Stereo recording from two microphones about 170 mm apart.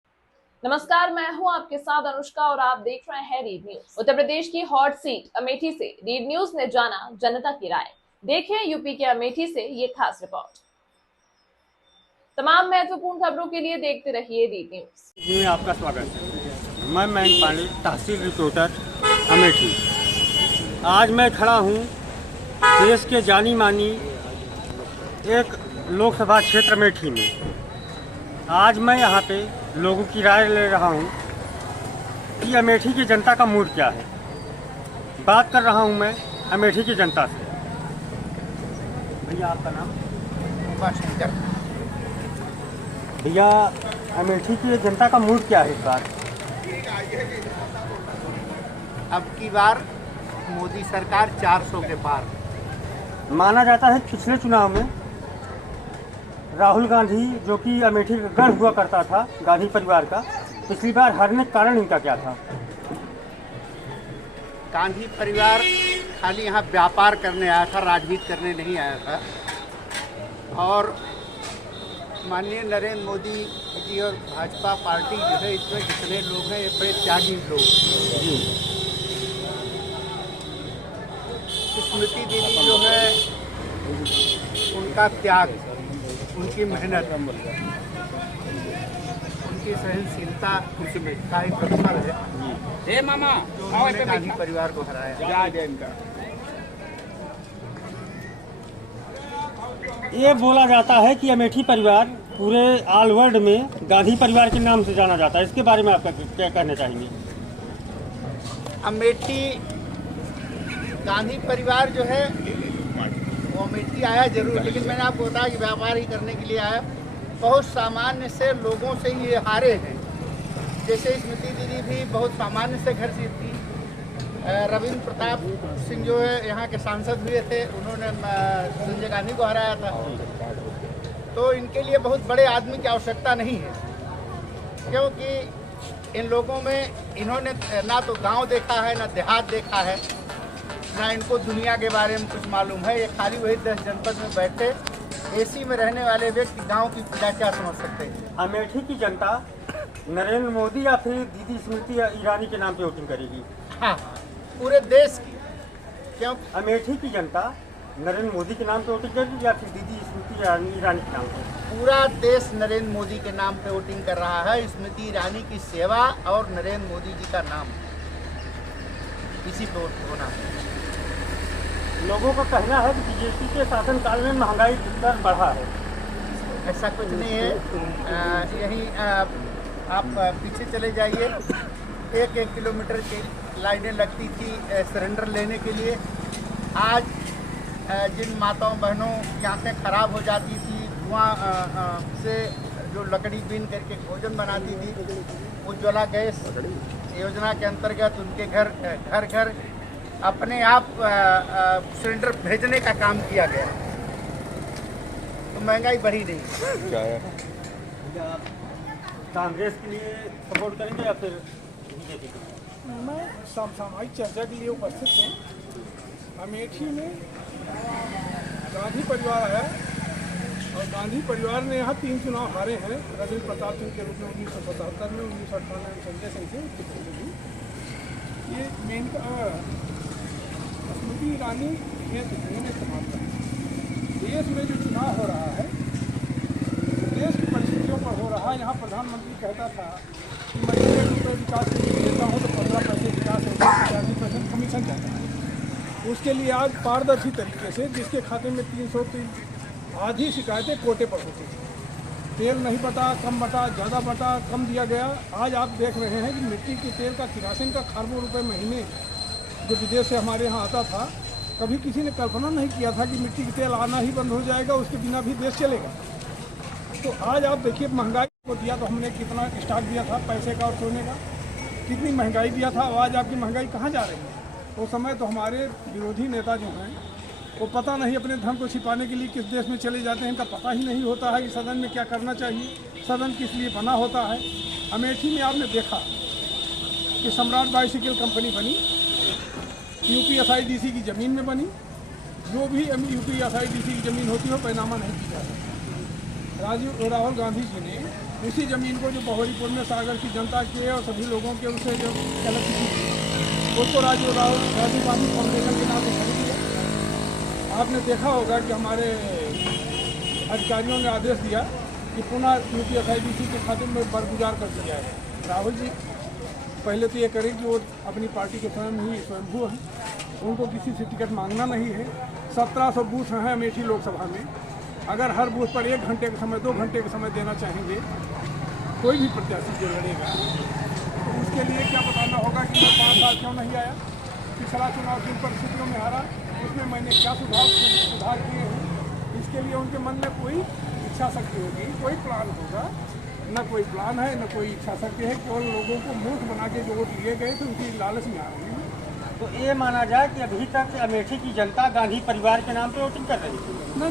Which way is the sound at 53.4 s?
20° right (ahead or behind).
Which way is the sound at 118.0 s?
Centre (ahead or behind).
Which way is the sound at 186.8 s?
10° left (ahead or behind).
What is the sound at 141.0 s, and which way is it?
Speech, 5° right (ahead or behind).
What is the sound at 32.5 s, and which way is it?
Speech, 10° right (ahead or behind).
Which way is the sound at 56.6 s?
15° right (ahead or behind).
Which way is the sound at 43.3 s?
35° right (ahead or behind).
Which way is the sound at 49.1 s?
5° left (ahead or behind).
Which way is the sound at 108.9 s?
Centre (ahead or behind).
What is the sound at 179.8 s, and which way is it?
Vehicle, 15° left (ahead or behind).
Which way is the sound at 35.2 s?
10° right (ahead or behind).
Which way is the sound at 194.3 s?
20° left (ahead or behind).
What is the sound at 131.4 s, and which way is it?
Speech, centre (ahead or behind).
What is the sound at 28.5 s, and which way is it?
Speech, 5° right (ahead or behind).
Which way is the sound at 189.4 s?
10° left (ahead or behind).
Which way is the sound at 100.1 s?
45° right (ahead or behind).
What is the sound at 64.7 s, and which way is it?
Speech, 5° left (ahead or behind).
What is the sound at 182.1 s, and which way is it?
Speech, 15° left (ahead or behind).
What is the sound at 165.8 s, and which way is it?
Speech, centre (ahead or behind).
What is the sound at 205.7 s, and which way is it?
Speech, 15° left (ahead or behind).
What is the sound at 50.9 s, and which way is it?
Speech, 5° left (ahead or behind).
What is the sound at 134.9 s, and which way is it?
Speech, 5° left (ahead or behind).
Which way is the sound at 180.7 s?
15° left (ahead or behind).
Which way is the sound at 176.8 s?
5° left (ahead or behind).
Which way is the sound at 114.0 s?
Centre (ahead or behind).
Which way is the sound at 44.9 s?
15° right (ahead or behind).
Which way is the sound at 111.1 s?
Centre (ahead or behind).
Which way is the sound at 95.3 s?
15° left (ahead or behind).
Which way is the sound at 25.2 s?
5° right (ahead or behind).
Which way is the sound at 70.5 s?
10° left (ahead or behind).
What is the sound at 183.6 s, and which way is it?
Speech, 10° left (ahead or behind).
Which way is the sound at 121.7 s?
5° left (ahead or behind).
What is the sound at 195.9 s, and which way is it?
Speech, 5° left (ahead or behind).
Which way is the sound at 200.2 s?
5° left (ahead or behind).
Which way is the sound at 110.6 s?
10° right (ahead or behind).